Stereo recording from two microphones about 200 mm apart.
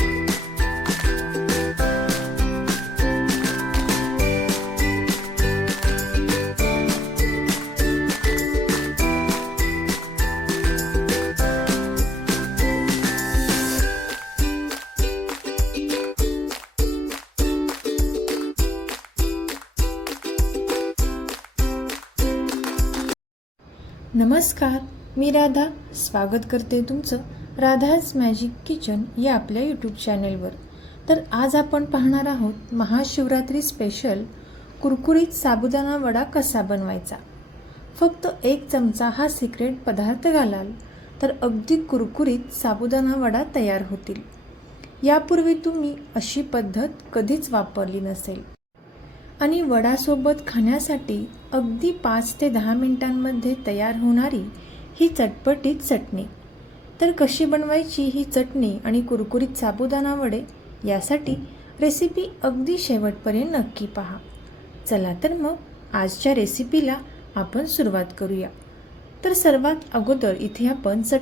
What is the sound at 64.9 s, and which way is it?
A woman's voice, 35° left (ahead or behind).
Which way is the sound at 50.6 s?
50° left (ahead or behind).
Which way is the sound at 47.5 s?
30° left (ahead or behind).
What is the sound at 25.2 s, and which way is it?
A woman's voice, 35° left (ahead or behind).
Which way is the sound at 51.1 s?
30° left (ahead or behind).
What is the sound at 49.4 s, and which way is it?
A woman's voice, 35° left (ahead or behind).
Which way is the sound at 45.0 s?
25° left (ahead or behind).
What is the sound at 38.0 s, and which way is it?
A woman's voice, 25° left (ahead or behind).